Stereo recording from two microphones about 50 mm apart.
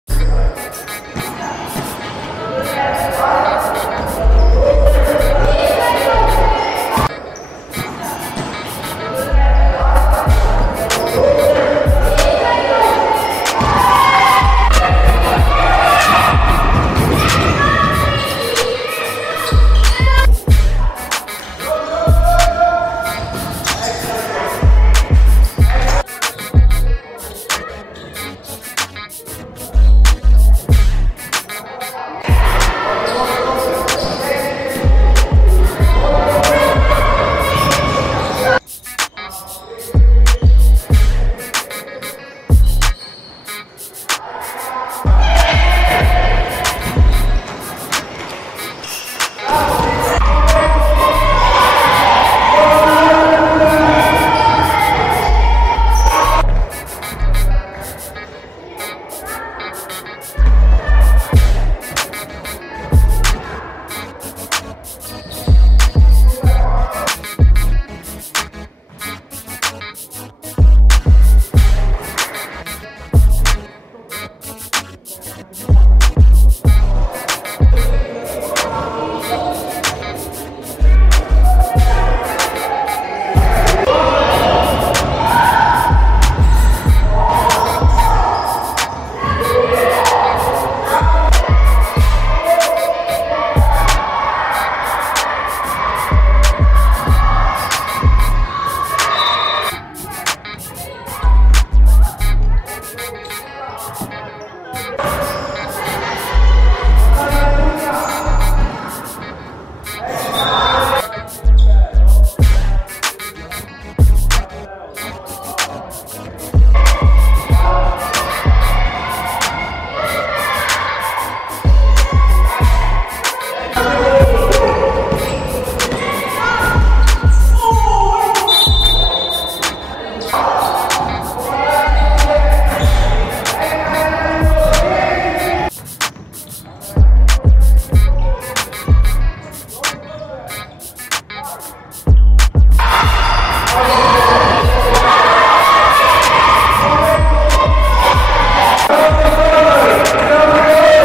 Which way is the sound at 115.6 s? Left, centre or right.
Centre.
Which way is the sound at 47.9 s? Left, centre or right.
Centre.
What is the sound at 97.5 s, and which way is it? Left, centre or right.
Music, centre.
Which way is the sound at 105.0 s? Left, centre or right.
Centre.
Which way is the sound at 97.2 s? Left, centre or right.
Left.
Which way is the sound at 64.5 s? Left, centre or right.
Centre.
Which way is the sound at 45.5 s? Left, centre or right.
Centre.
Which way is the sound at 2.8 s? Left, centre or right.
Centre.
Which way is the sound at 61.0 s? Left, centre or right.
Centre.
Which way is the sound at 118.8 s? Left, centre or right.
Left.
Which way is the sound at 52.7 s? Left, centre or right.
Centre.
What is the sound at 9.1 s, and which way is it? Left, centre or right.
Music, centre.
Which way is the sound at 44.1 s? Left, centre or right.
Centre.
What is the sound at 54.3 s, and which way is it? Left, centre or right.
Music, centre.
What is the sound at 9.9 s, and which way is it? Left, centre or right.
Music, centre.